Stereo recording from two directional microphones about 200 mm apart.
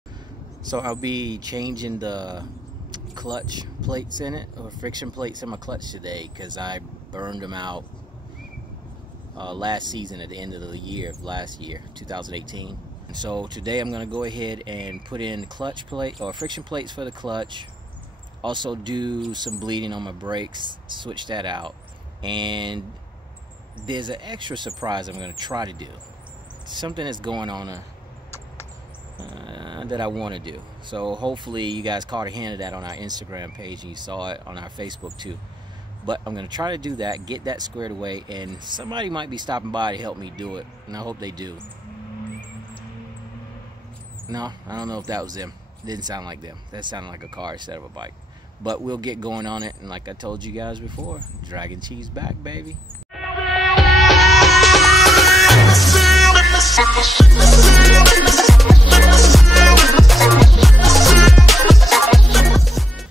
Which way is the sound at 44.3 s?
20° right (ahead or behind).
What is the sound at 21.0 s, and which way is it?
Speech, 25° right (ahead or behind).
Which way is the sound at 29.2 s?
25° right (ahead or behind).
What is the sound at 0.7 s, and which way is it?
Speech, 20° right (ahead or behind).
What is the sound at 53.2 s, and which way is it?
Music, centre (ahead or behind).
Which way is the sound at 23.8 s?
25° right (ahead or behind).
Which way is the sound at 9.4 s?
25° right (ahead or behind).